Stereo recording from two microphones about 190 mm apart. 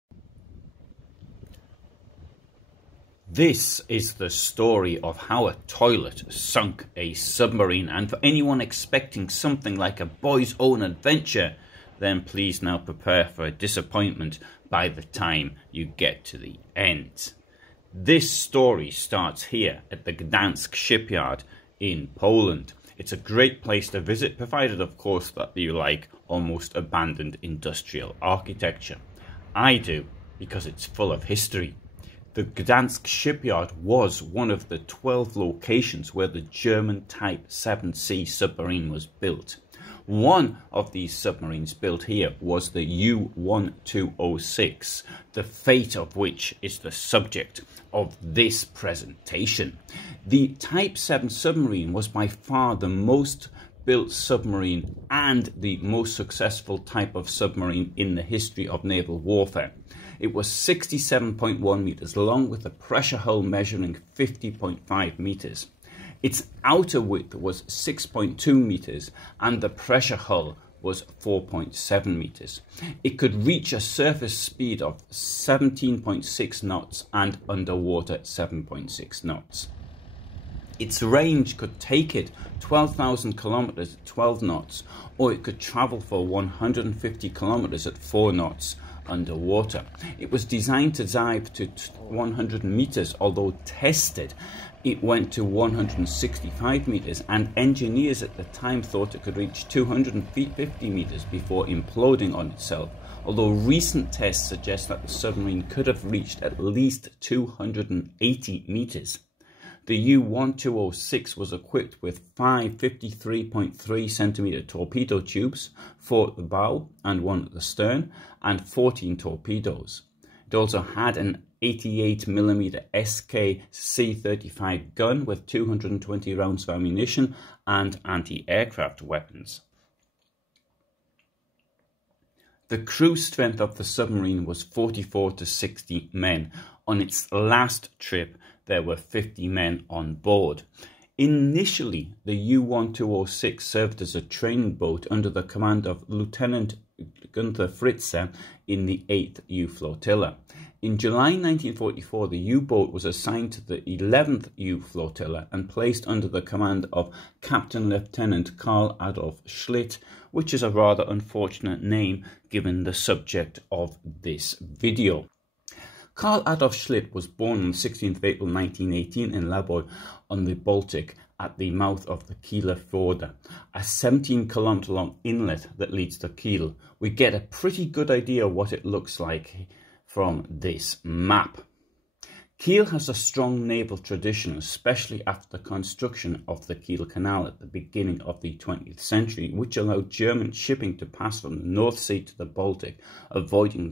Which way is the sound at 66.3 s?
15° left (ahead or behind).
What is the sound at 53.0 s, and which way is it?
Speech, 30° left (ahead or behind).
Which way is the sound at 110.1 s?
20° left (ahead or behind).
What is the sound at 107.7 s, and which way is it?
Speech, 15° left (ahead or behind).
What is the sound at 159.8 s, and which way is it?
Speech, 10° left (ahead or behind).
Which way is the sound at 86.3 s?
15° left (ahead or behind).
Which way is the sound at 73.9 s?
15° left (ahead or behind).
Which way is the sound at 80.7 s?
10° left (ahead or behind).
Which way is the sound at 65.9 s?
10° left (ahead or behind).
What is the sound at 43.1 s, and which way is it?
Speech, 20° left (ahead or behind).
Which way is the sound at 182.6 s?
20° left (ahead or behind).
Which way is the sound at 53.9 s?
15° left (ahead or behind).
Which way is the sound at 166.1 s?
20° left (ahead or behind).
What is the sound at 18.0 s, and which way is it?
Speech, 10° left (ahead or behind).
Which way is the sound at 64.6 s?
15° left (ahead or behind).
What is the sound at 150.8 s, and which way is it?
Speech, 15° left (ahead or behind).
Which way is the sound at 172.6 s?
15° left (ahead or behind).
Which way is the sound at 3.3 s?
15° left (ahead or behind).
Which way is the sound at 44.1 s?
10° left (ahead or behind).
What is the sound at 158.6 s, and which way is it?
Speech, 20° left (ahead or behind).